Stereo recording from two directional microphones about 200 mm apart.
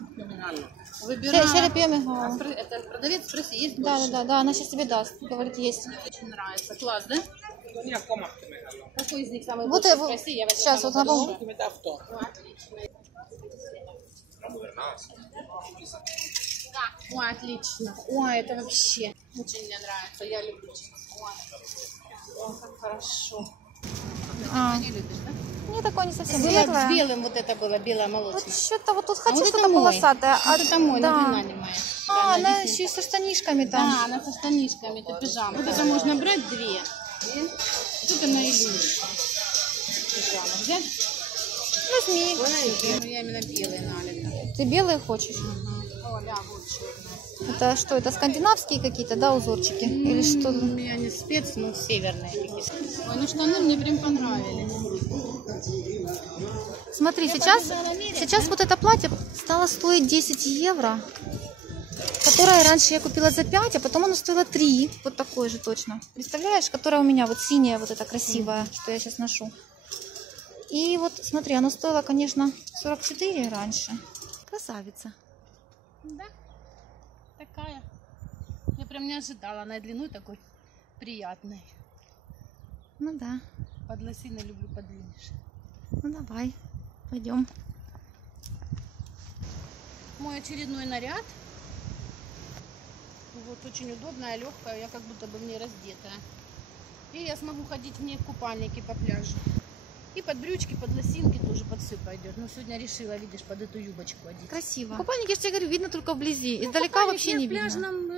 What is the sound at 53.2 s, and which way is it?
A woman's voice, 25° left (ahead or behind).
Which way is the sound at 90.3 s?
Centre (ahead or behind).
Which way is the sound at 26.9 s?
35° left (ahead or behind).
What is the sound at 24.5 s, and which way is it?
Speech, 5° right (ahead or behind).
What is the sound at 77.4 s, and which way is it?
Speech, centre (ahead or behind).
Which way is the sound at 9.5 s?
25° right (ahead or behind).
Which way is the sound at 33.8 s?
25° left (ahead or behind).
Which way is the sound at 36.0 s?
35° left (ahead or behind).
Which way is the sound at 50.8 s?
50° left (ahead or behind).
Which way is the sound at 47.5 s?
10° right (ahead or behind).